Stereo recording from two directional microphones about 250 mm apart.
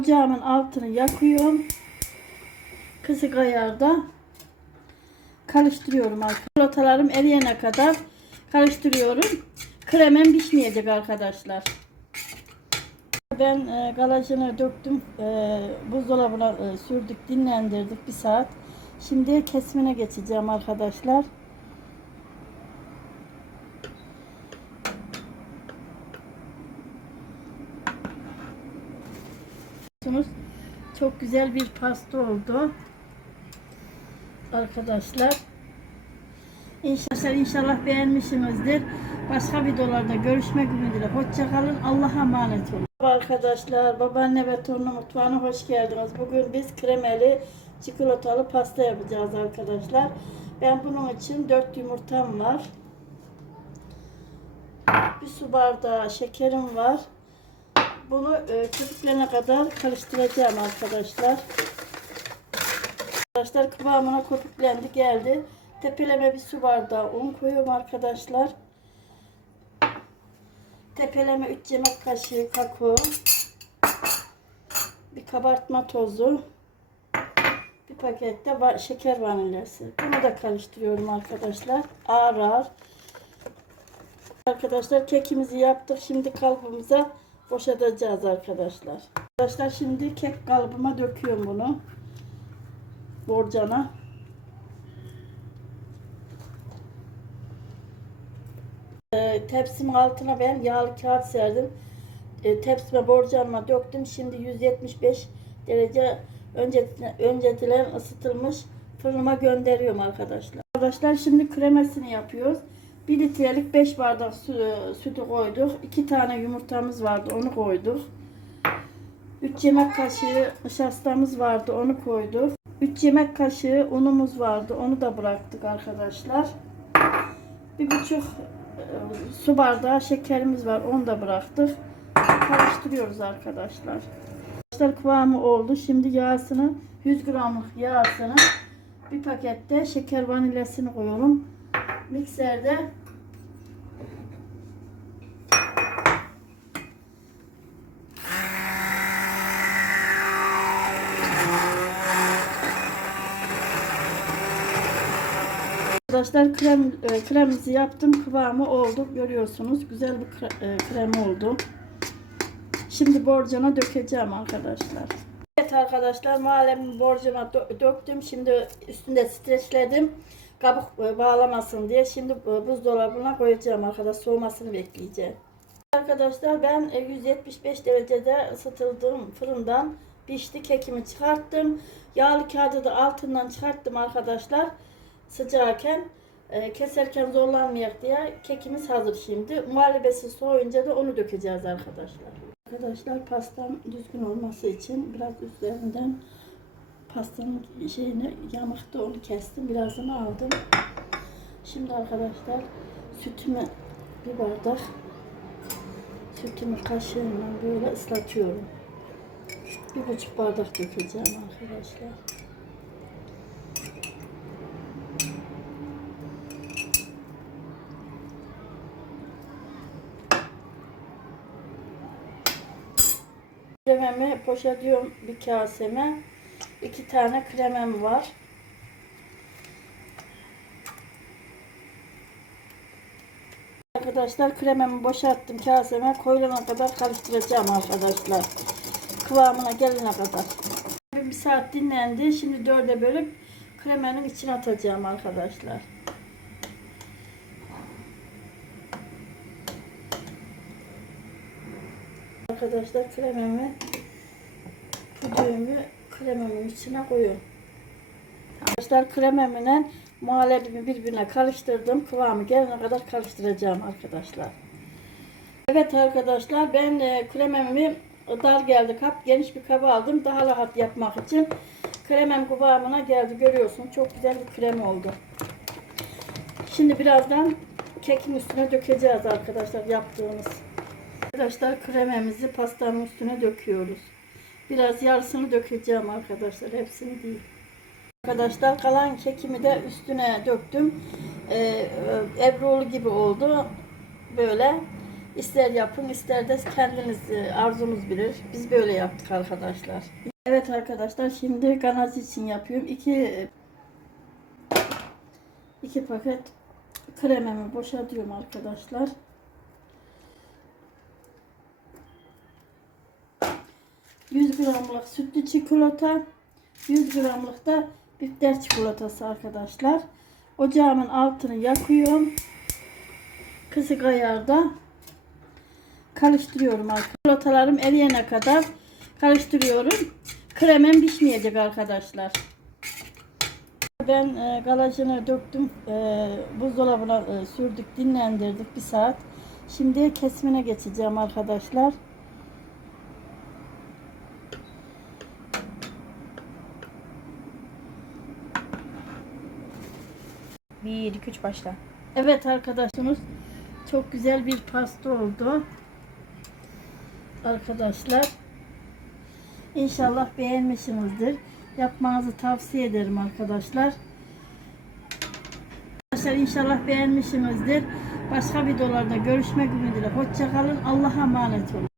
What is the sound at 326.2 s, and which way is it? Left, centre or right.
A woman's voice, centre.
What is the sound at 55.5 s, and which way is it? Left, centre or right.
A woman's voice, left.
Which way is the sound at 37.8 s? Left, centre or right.
Centre.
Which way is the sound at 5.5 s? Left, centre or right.
Centre.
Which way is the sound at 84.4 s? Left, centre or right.
Centre.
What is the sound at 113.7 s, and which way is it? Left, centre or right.
A woman's voice, centre.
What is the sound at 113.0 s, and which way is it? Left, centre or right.
A woman's voice, left.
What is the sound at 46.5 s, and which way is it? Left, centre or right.
A woman's voice, left.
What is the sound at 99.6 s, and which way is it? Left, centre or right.
A woman's voice, left.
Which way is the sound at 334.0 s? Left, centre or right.
Left.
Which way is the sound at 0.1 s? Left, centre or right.
Centre.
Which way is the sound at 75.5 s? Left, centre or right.
Left.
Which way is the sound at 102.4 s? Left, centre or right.
Left.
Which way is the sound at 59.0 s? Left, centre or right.
Left.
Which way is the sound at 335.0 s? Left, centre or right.
Left.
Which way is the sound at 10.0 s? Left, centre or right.
Left.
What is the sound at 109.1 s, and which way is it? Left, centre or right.
A woman's voice, left.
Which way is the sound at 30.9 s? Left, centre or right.
Left.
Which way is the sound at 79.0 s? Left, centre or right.
Left.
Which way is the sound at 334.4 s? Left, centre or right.
Left.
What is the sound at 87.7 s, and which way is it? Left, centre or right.
Speech, left.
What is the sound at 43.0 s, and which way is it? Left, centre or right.
Speech, left.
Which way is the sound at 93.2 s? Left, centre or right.
Left.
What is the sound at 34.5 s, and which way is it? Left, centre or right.
Speech, left.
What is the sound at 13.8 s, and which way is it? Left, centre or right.
A woman's voice, left.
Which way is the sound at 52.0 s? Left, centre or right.
Left.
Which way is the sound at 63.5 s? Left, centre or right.
Left.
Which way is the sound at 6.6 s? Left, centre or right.
Left.